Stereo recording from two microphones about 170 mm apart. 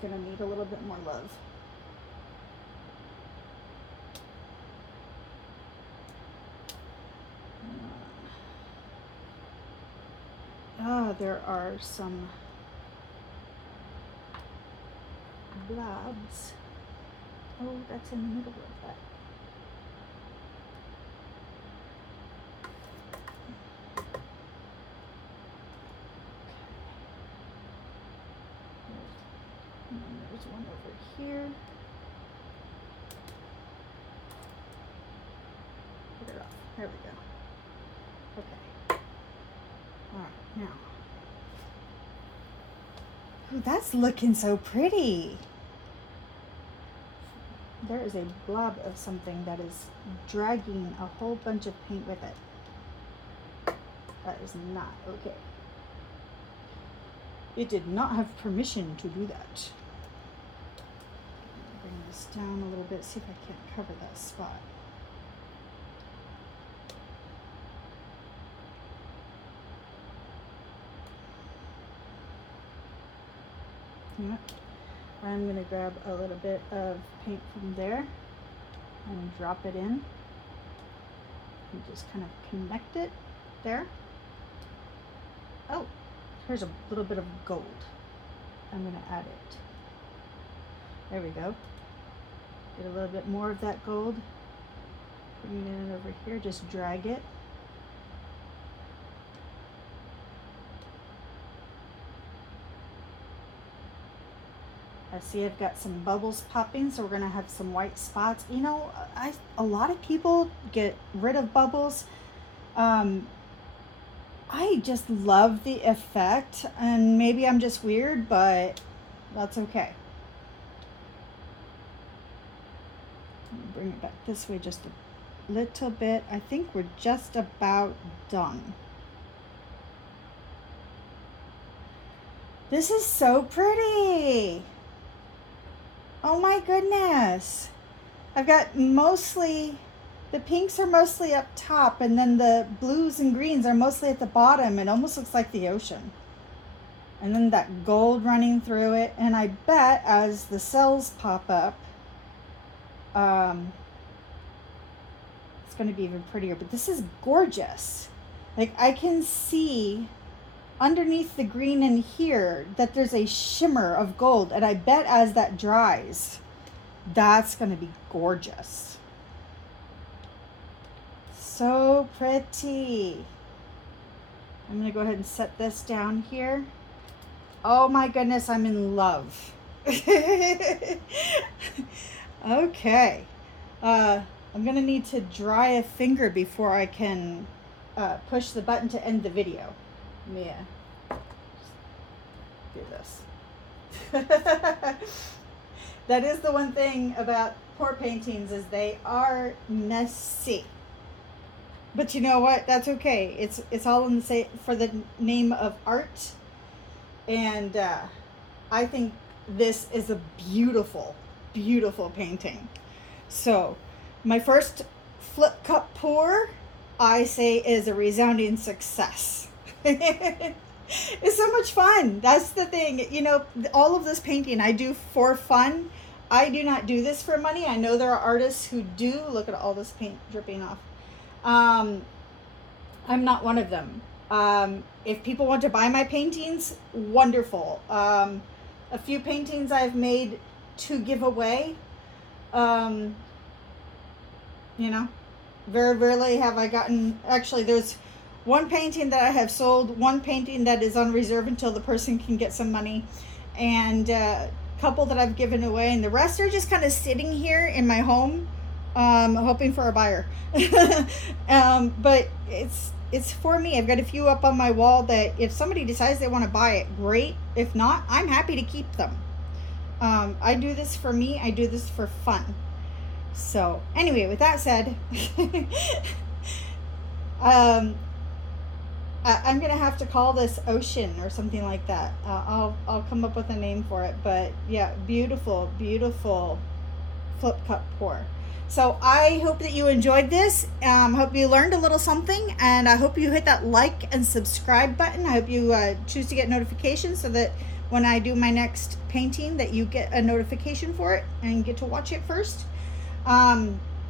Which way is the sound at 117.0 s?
40° left (ahead or behind).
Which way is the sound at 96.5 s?
20° left (ahead or behind).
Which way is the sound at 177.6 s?
25° left (ahead or behind).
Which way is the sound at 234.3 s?
35° left (ahead or behind).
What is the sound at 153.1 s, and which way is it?
Speech, 45° left (ahead or behind).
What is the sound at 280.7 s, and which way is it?
A woman's voice, 40° left (ahead or behind).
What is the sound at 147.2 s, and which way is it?
A woman's voice, 35° left (ahead or behind).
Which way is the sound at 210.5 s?
35° left (ahead or behind).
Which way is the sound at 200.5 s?
45° left (ahead or behind).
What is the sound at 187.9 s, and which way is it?
A woman's voice, 40° left (ahead or behind).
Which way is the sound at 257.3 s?
50° left (ahead or behind).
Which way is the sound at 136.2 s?
40° left (ahead or behind).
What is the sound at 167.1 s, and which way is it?
A woman's voice, 40° left (ahead or behind).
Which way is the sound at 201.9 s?
45° left (ahead or behind).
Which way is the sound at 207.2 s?
35° left (ahead or behind).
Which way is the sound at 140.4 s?
45° left (ahead or behind).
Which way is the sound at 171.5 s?
40° left (ahead or behind).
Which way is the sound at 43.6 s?
40° left (ahead or behind).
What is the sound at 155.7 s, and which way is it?
A woman's voice, 40° left (ahead or behind).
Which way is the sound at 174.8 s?
35° left (ahead or behind).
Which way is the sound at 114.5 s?
35° left (ahead or behind).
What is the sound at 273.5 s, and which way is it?
A woman's voice, 45° left (ahead or behind).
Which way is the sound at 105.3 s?
30° left (ahead or behind).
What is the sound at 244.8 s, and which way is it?
A woman's voice, 30° left (ahead or behind).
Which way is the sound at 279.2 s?
45° left (ahead or behind).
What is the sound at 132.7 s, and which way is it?
A child's voice, 40° left (ahead or behind).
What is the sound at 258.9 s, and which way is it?
A woman's voice, 50° left (ahead or behind).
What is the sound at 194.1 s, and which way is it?
A woman's voice, 30° left (ahead or behind).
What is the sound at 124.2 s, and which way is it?
Speech, 45° left (ahead or behind).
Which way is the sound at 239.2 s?
25° left (ahead or behind).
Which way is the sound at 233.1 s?
30° left (ahead or behind).